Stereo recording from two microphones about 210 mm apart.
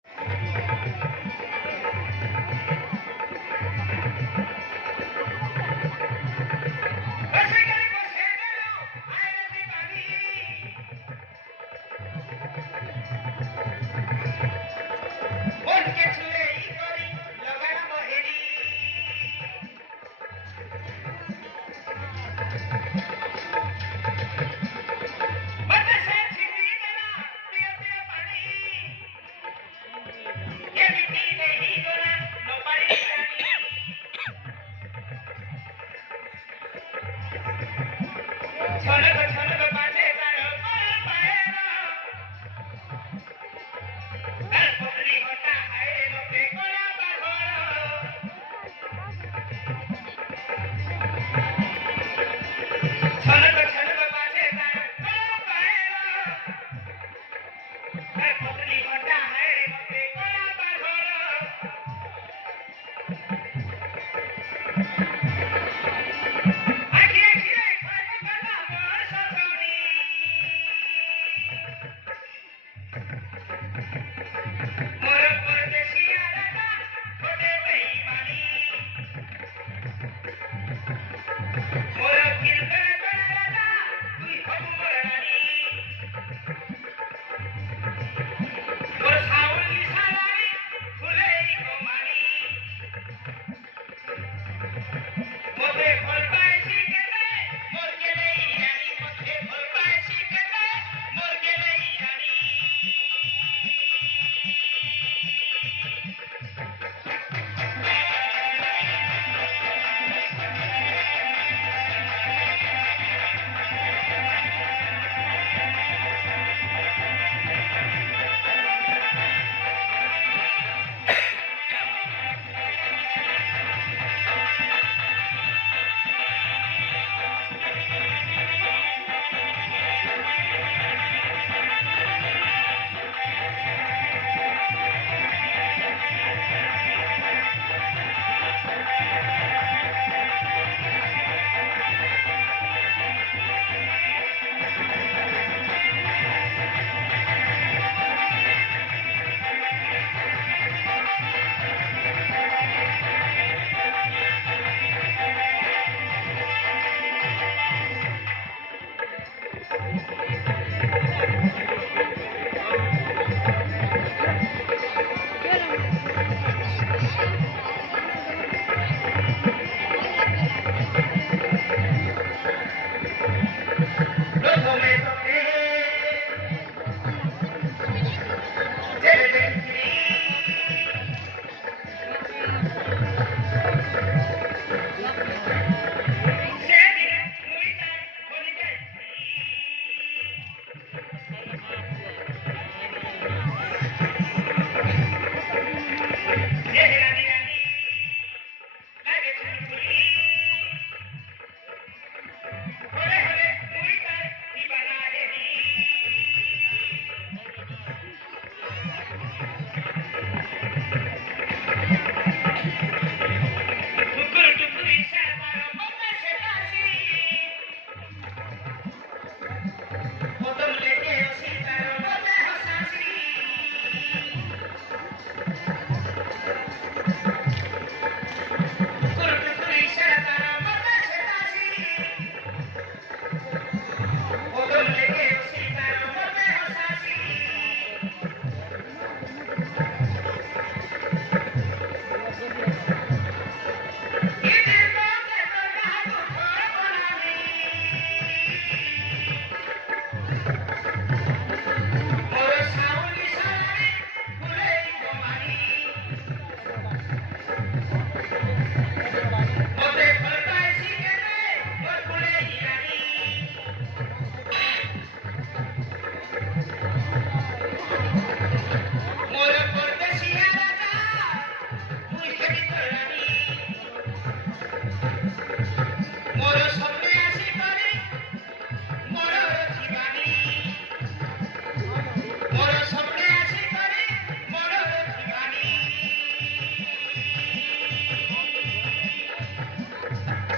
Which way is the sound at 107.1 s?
30° right (ahead or behind).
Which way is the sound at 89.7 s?
30° right (ahead or behind).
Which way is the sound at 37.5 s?
35° right (ahead or behind).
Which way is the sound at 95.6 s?
35° right (ahead or behind).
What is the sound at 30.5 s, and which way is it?
Music, 35° right (ahead or behind).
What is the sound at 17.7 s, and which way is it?
Music, 35° right (ahead or behind).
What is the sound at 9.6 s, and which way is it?
Music, 30° right (ahead or behind).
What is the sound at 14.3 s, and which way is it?
Music, 35° right (ahead or behind).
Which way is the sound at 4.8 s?
30° right (ahead or behind).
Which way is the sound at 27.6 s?
35° right (ahead or behind).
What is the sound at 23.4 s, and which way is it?
Music, 30° right (ahead or behind).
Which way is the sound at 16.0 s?
35° right (ahead or behind).